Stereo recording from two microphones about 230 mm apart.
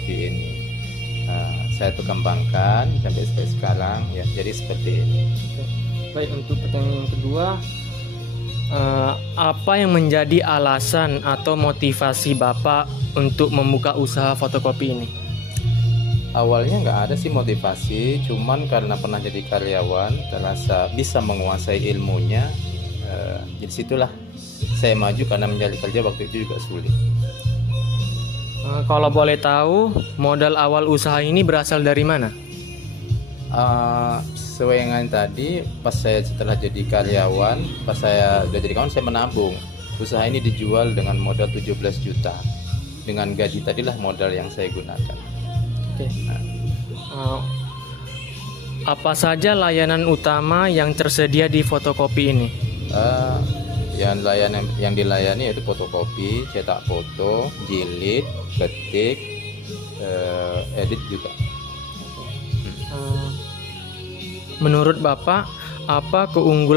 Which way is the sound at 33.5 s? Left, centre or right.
Left.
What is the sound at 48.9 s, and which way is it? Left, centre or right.
Speech, left.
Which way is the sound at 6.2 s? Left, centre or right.
Right.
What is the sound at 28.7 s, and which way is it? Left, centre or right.
Speech, right.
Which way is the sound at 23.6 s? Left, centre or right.
Left.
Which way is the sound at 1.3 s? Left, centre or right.
Left.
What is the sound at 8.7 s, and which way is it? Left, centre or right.
Speech, left.